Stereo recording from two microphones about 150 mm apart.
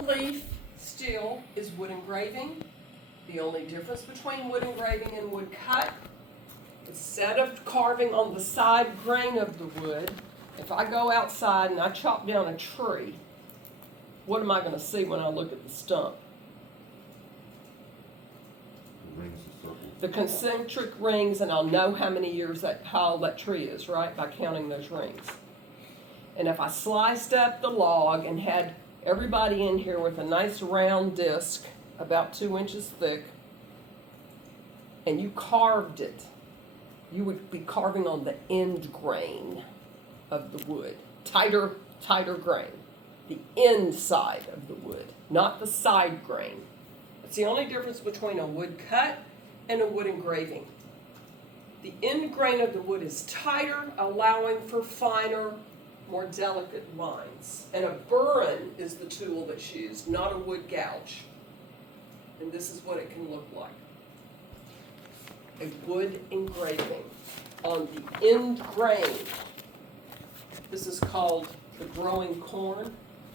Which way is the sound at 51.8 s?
85° right.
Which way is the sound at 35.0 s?
35° right (ahead or behind).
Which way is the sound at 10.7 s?
35° right (ahead or behind).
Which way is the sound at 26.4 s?
50° right (ahead or behind).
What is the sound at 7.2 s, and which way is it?
A woman's voice, 65° right (ahead or behind).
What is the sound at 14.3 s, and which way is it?
Speech, 45° right (ahead or behind).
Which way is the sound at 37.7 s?
40° right (ahead or behind).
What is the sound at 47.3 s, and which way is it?
Speech, 65° right (ahead or behind).